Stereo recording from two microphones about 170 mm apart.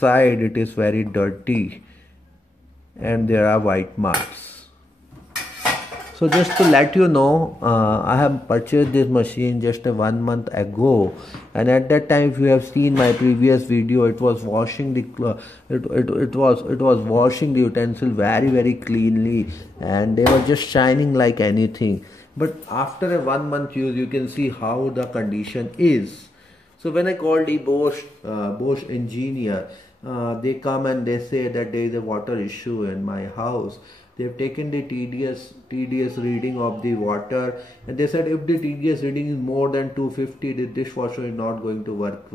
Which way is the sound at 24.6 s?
5° left (ahead or behind).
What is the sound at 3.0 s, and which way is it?
Speech, 10° left (ahead or behind).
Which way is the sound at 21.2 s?
20° left (ahead or behind).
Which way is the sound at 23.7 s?
65° left (ahead or behind).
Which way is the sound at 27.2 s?
10° left (ahead or behind).